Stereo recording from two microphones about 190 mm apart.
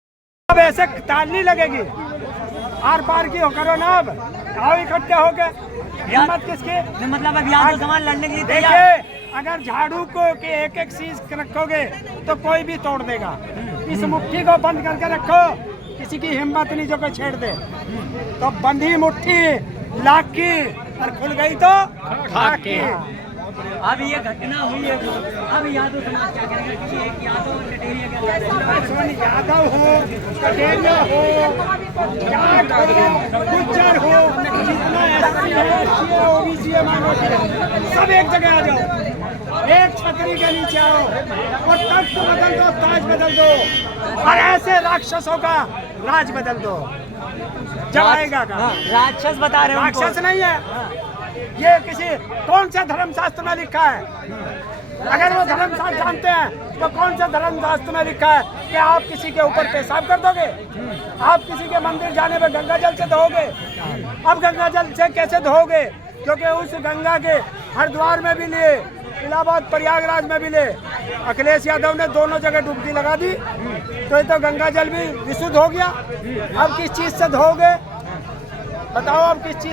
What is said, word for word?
अब ऐसे ताल नहीं लगेगी, आर पार की हो करो ना। अब आओ इकट्ठे होकर, हिम्मत किसकी? मतलब अब यहाँ सामान लड़ने के लिए तैयार। अगर झाड़ू को के एक एक चीज रखोगे तो कोई भी तोड़ देगा। इस मुट्ठी को बंद करके रखो, किसी की हिम्मत नहीं जो कोई छेड़ दे। तो बंधी मुट्ठी लाख की और खुल गई तो खाक की। अब ये घटना हुई है जो अब यादव समाज क्या करेगा कि एक यादव और कटेरिया क्या यादव हो, कटेरिया हो, जाट हो, गुज्जर हो, जितना एससी है, सीए, ओबीसी है, माइनॉरिटी सब एक जगह आ जाओ, एक छतरी के नीचे आओ और तख्त बदल दो, ताज बदल दो और ऐसे राक्षसों का राज बदल दो। जब आएगा राक्षस बता रहे हो, राक्षस नहीं है ये। किसी कौन से धर्मशास्त्र में लिखा है? अगर वो धर्मशास्त्र जानते हैं तो कौन से धर्मशास्त्र में लिखा है कि आप किसी के ऊपर पेशाब कर दोगे? आप किसी के मंदिर जाने में गंगा जल से धोओगे? अब गंगा जल से कैसे धोओगे? क्योंकि उस गंगा के हरिद्वार में भी लिए, इलाहाबाद प्रयागराज में भी ले, अखिलेश यादव ने दोनों जगह डुबकी लगा दी, तो ये तो गंगा जल भी विशुद्ध हो गया। अब किस चीज से धोओगे बताओ? अब किस चीज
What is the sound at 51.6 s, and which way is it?
Speech, 10° left (ahead or behind).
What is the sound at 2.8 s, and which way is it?
Speech, 15° left (ahead or behind).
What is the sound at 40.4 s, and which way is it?
A man's voice, 70° right (ahead or behind).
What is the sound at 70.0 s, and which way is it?
A man's voice, 5° left (ahead or behind).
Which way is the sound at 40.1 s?
65° right (ahead or behind).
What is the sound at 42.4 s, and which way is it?
A man's voice, 70° right (ahead or behind).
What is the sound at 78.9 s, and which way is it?
A man's voice, 5° left (ahead or behind).